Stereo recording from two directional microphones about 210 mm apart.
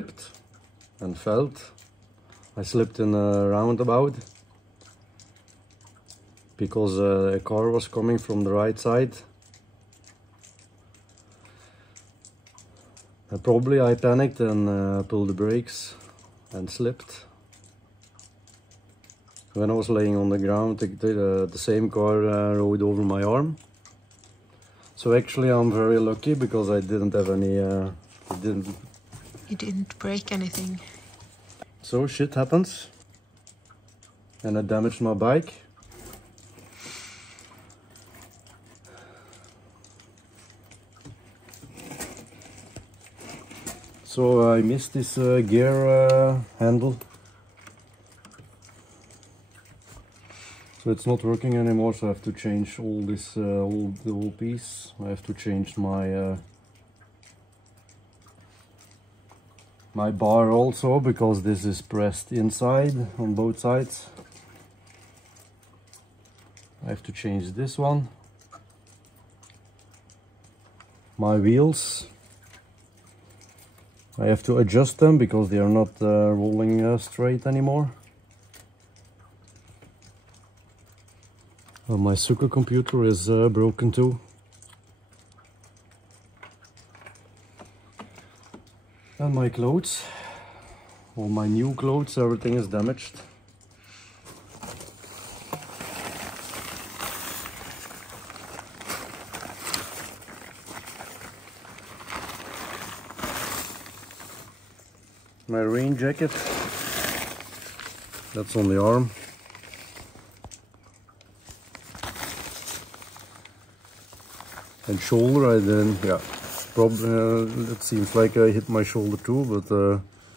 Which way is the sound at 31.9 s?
Centre (ahead or behind).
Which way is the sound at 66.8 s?
Centre (ahead or behind).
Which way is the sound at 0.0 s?
Centre (ahead or behind).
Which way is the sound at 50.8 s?
10° right (ahead or behind).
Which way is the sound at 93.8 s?
5° left (ahead or behind).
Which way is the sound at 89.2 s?
Centre (ahead or behind).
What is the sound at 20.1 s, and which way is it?
Speech, centre (ahead or behind).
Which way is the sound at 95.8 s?
5° right (ahead or behind).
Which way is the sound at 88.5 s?
5° left (ahead or behind).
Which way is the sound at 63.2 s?
10° right (ahead or behind).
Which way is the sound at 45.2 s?
10° right (ahead or behind).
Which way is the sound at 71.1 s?
10° right (ahead or behind).